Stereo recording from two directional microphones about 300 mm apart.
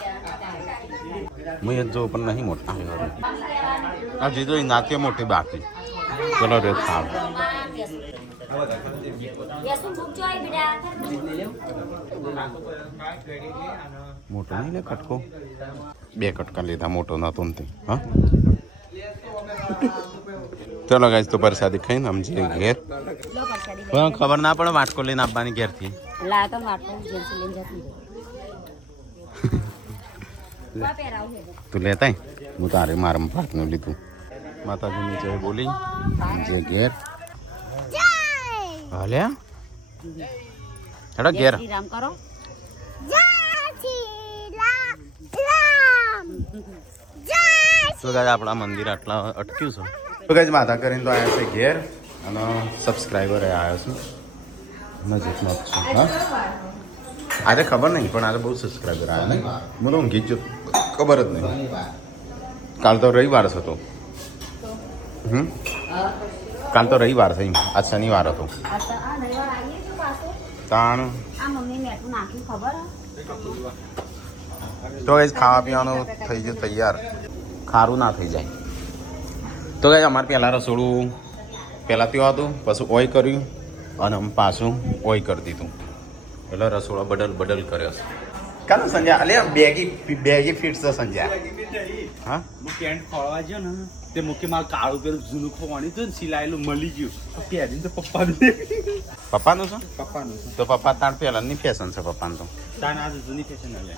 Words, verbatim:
मी जो पण नाही मोठा आजी जो नाते मोठे बाकी चलो रे थांब मोठो नहीं ले कटको बे कटका लीधा मोटो ना तुम ते हाँ चलो गाइस तो प्रसादी खाई ना हम जी घेर खबर ना पड़े वाटको लेने आपने घेर थी ला तो वाटको जेल से लेने जाती तू लेता है वो तारे मारम पाट ने ली तू माता जी नीचे बोली जे घेर हाले चलो घेर राम करो तो गाइस अपना मंदिर आटला अटक्यू छो तो गाइस माता करीने तो आया छे घेर અને સબસ્ક્રાઇબર આવ્યો છું નજીકમાં જ છું હા આજે ખબર નહીં પણ આજે બહુ સબસ્ક્રાઇબર આવ્યા નહીં મને ઊંઘી જ ખબર જ નહીં કાલ તો રવિવાર હતો હમ કાલ તો રવિવાર છે આજ શનિવાર હતો તાણ તો ગાઈસ ખાવા પીવાનું થઈ ગયું તૈયાર ખારું ના થઈ જાય તો ગાઈસ અમારે પહેલાં રસોડું પહેલાં ત્યાં હતું પછી ઓય કર્યું અને પાછું ઓય કરી દીધું એટલે રસોડો બદલ બદલ કર્યો છે કાનો સંજ્યા અલે બેગી બેગી ફિટ છે સંજ્યા હા હું પેન્ટ ખોળવા ગયો ને તે મુકે માર કાળું પેલું જૂનું ખોવાની તો સિલાયેલું મળી ગયું પહેરીને તો પપ્પાનું પપ્પાનું છે પપ્પાનું તો પપ્પા તાણ પહેલાંની ફેશન છે પપ્પાનું તો તાણ આજે જૂની ફેશન આવે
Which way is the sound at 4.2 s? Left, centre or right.
Centre.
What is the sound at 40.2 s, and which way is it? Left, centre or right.
Speech, left.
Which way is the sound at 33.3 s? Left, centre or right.
Centre.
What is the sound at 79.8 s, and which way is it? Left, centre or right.
A man's voice, centre.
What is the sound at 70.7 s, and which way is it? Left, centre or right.
A man's voice, centre.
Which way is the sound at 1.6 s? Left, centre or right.
Centre.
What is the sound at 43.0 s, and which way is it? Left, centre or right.
Child singing, centre.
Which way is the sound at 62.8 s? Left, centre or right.
Centre.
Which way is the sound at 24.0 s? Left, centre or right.
Centre.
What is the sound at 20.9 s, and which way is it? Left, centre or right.
Speech, centre.